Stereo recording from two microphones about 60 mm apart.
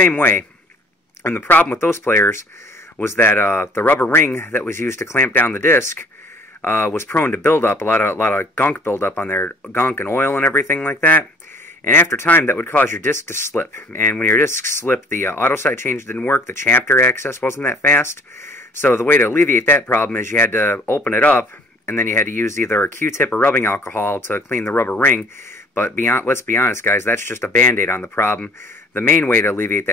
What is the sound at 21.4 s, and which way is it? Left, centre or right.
Speech, left.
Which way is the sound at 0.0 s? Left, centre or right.
Left.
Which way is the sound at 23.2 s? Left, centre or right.
Left.